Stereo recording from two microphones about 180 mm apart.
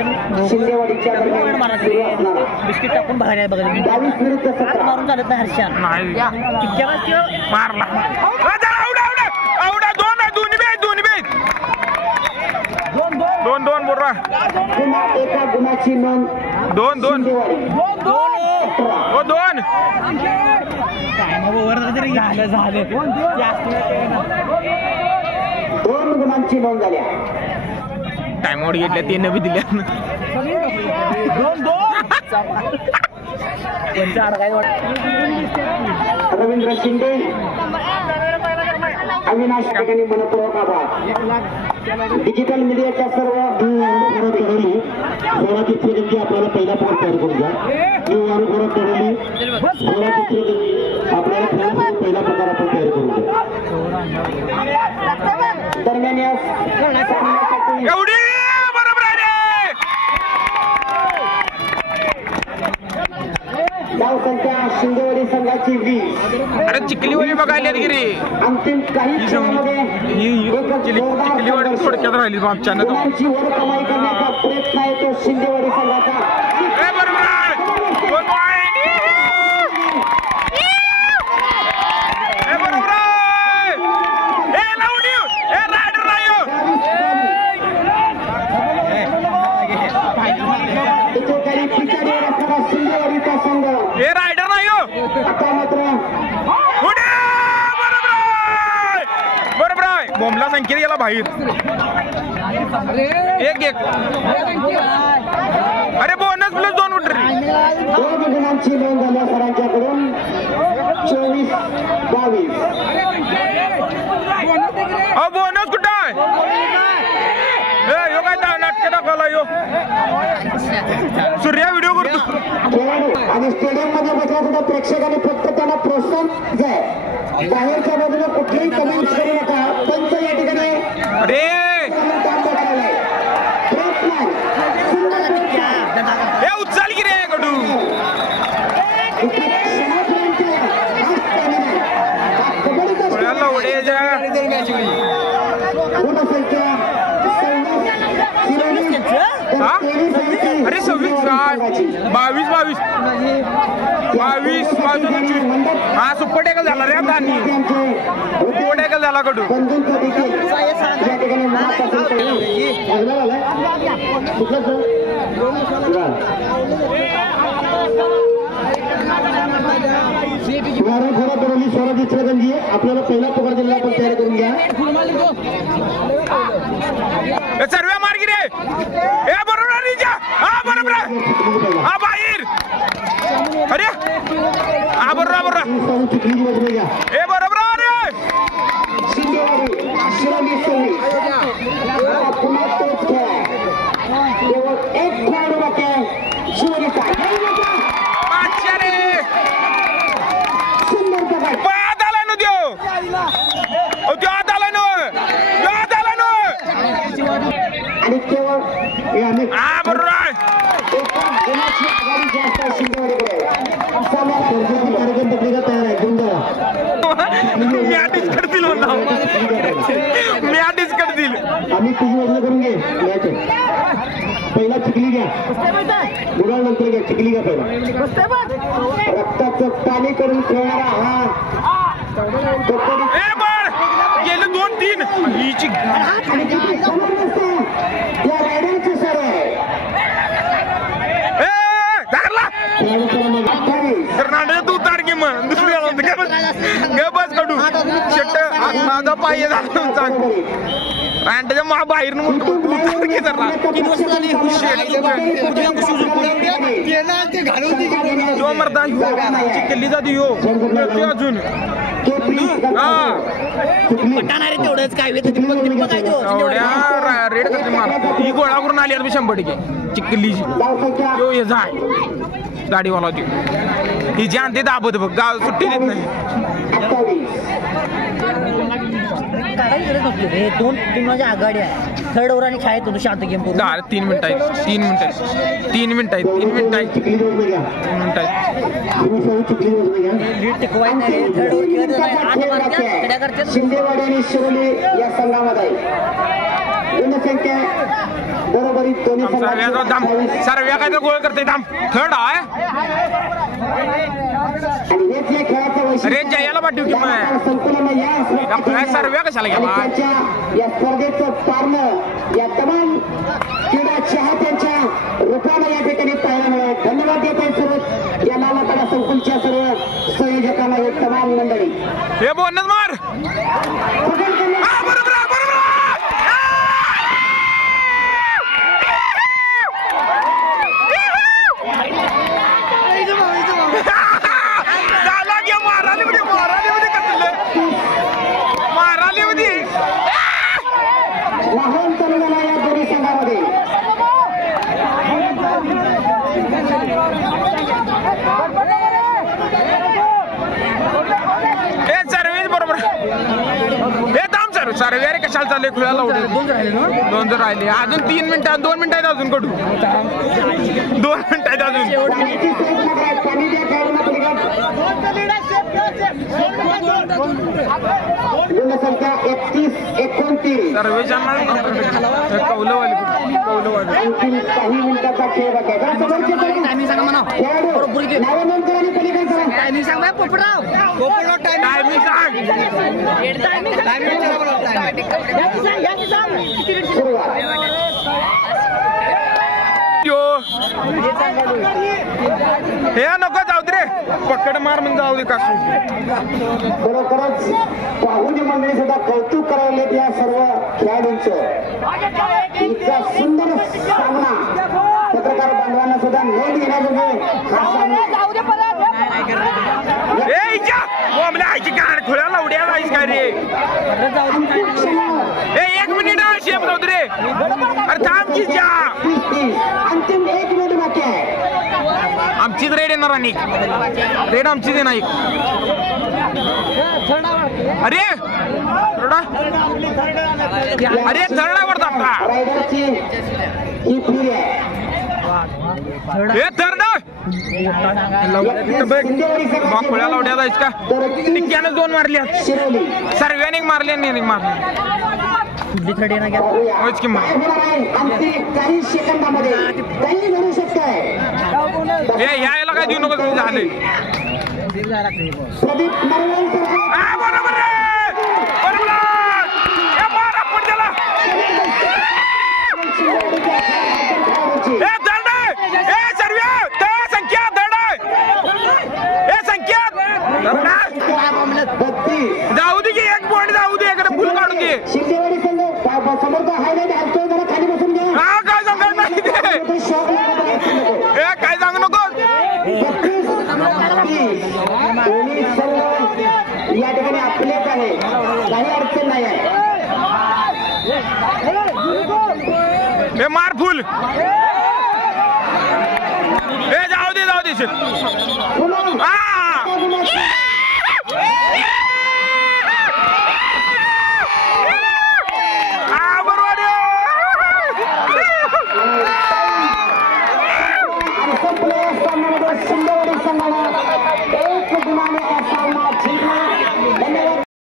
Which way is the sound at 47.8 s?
45° left (ahead or behind).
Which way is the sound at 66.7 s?
5° left (ahead or behind).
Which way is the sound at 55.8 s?
35° left (ahead or behind).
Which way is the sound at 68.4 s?
45° left (ahead or behind).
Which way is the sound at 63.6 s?
35° left (ahead or behind).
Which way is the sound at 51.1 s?
35° left (ahead or behind).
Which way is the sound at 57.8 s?
Centre (ahead or behind).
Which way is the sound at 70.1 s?
15° left (ahead or behind).